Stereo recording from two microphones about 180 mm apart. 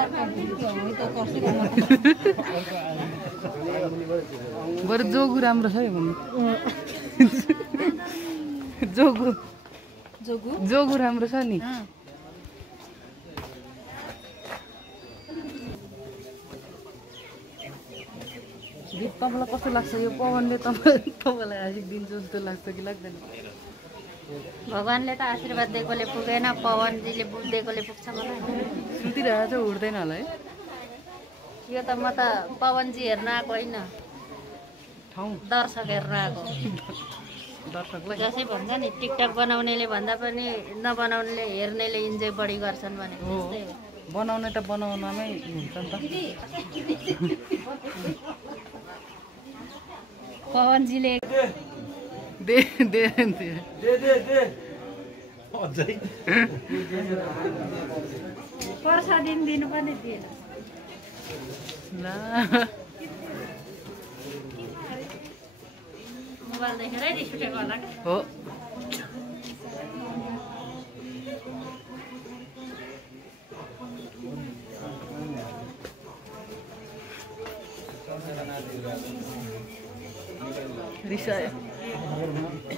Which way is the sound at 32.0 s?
15° left (ahead or behind).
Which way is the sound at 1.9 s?
10° right (ahead or behind).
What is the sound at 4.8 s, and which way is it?
Speech, 10° right (ahead or behind).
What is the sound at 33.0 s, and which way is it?
A woman's voice, centre (ahead or behind).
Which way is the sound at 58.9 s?
40° left (ahead or behind).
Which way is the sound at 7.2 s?
15° right (ahead or behind).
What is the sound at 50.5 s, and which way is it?
A woman's voice, 60° right (ahead or behind).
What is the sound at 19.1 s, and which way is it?
Speech, 15° left (ahead or behind).